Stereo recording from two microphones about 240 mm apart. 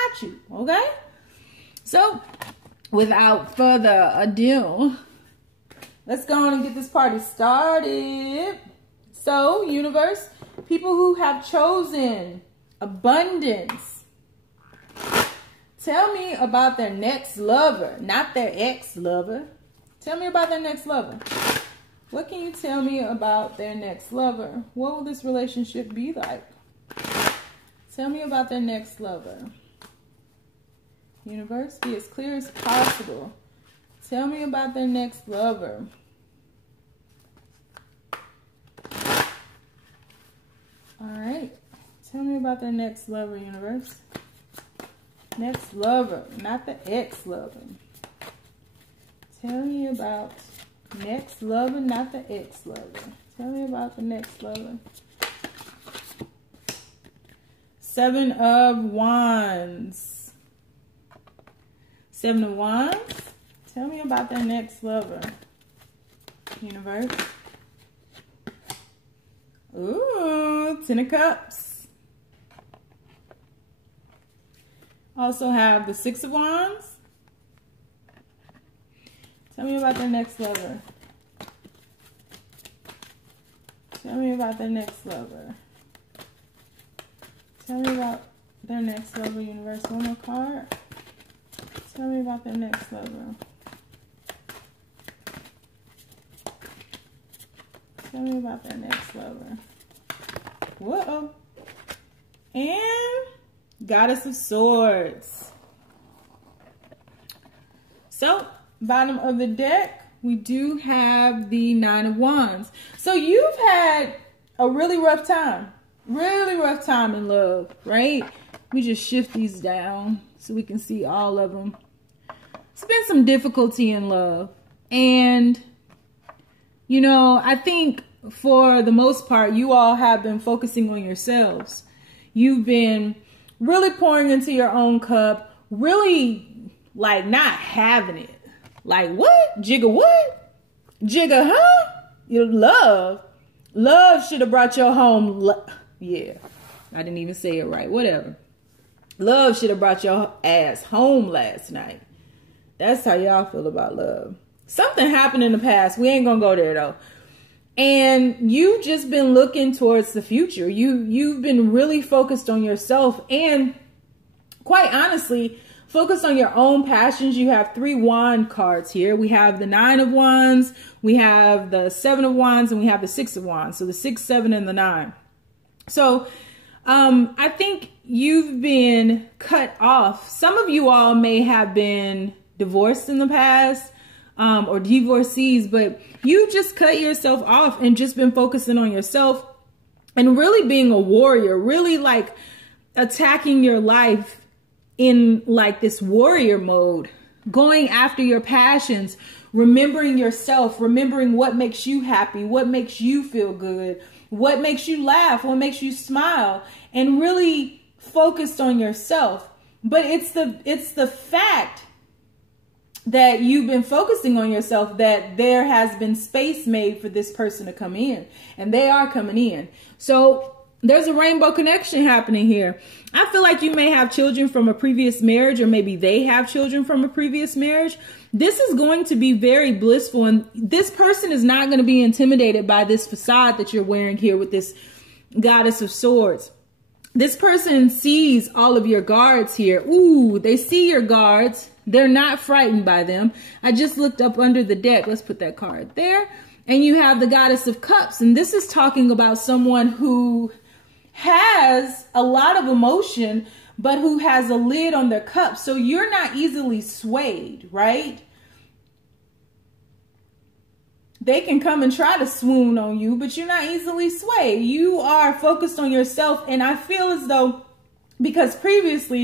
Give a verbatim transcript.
got you, okay? So, without further ado, let's go on and get this party started. So, universe, people who have chosen abundance, tell me about their next lover, not their ex-lover. Tell me about their next lover. What can you tell me about their next lover? What will this relationship be like? Tell me about their next lover. Universe, be as clear as possible. Tell me about their next lover. All right. Tell me about their next lover, universe. Next lover, not the ex-lover. Tell me about next lover, not the ex-lover. Tell me about the next lover. Seven of Wands. Seven of Wands. Tell me about their next lover, universe. Ooh, Ten of Cups. Also have the Six of Wands. Tell me about their next lover. Tell me about their next lover. Tell me about their next lover, universe. One more card. Tell me about their next lover. Tell me about their next lover. Whoa. And Goddess of Swords. So, bottom of the deck, we do have the Nine of Wands. So you've had a really rough time. Really rough time in love, right? We just shift these down so we can see all of them. It's been some difficulty in love. And, you know, I think for the most part, you all have been focusing on yourselves. You've been really pouring into your own cup. Really, like, not having it. Like, what? Jigga what? Jigga, huh? Your love. Love should have brought you home. Lo yeah, I didn't even say it right. Whatever. Love should have brought your ass home last night. That's how y'all feel about love. Something happened in the past. We ain't gonna go there, though. And you've just been looking towards the future. You, you've been really focused on yourself. And quite honestly, focus on your own passions. You have three wand cards here. We have the Nine of Wands, we have the Seven of Wands, and we have the Six of Wands. So the six, seven, and the nine. So um, I think you've been cut off. Some of you all may have been divorced in the past um, or divorcees, but you just cut yourself off and just been focusing on yourself and really being a warrior, really like attacking your life in like this warrior mode, going after your passions, remembering yourself, remembering what makes you happy, what makes you feel good, what makes you laugh, what makes you smile, and really focused on yourself. But it's the, it's the fact that you've been focusing on yourself that there has been space made for this person to come in, and they are coming in. So there's a rainbow connection happening here. I feel like you may have children from a previous marriage, or maybe they have children from a previous marriage. This is going to be very blissful, and this person is not going to be intimidated by this facade that you're wearing here with this Goddess of Swords. This person sees all of your guards here. Ooh, they see your guards. They're not frightened by them. I just looked up under the deck. Let's put that card there. And you have the Goddess of Cups, and this is talking about someone who has a lot of emotion, but who has a lid on their cup. So you're not easily swayed, right? They can come and try to swoon on you, but you're not easily swayed. You are focused on yourself. And I feel as though, because previously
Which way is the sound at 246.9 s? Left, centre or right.
Left.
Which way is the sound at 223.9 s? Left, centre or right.
Left.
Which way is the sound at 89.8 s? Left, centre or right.
Left.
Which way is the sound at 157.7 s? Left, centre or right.
Left.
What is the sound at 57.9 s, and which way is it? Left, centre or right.
Speech, left.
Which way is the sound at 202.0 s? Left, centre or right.
Left.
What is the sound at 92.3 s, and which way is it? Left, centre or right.
Speech, left.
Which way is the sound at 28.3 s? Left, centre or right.
Left.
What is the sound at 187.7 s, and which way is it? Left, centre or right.
Speech, left.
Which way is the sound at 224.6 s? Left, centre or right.
Left.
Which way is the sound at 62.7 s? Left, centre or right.
Left.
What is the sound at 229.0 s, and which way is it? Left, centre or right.
Speech, left.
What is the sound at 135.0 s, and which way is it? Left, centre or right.
Speech, left.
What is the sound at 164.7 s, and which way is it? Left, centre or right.
A woman's voice, left.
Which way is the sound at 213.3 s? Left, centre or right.
Left.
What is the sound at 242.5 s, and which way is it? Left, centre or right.
Speech, left.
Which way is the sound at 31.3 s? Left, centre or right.
Left.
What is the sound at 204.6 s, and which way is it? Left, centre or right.
A woman's voice, left.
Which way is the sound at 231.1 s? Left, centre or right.
Left.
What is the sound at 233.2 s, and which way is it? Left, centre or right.
A woman's voice, left.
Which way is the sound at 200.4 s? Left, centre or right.
Left.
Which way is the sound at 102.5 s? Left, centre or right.
Left.